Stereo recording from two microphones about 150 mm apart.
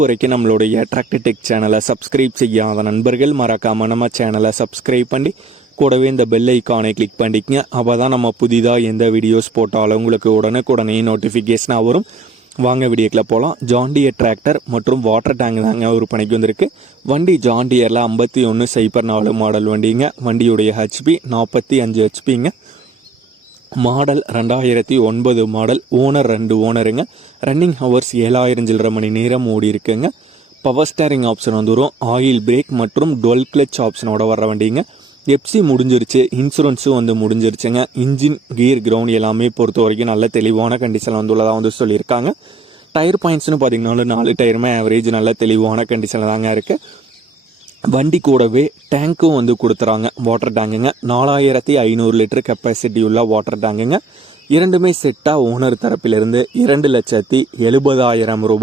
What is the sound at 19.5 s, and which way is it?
Speech, 45° right (ahead or behind).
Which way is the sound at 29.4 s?
35° right (ahead or behind).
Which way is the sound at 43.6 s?
60° right (ahead or behind).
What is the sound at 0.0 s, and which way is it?
Speech, 60° right (ahead or behind).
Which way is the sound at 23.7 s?
45° right (ahead or behind).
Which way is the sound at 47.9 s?
50° right (ahead or behind).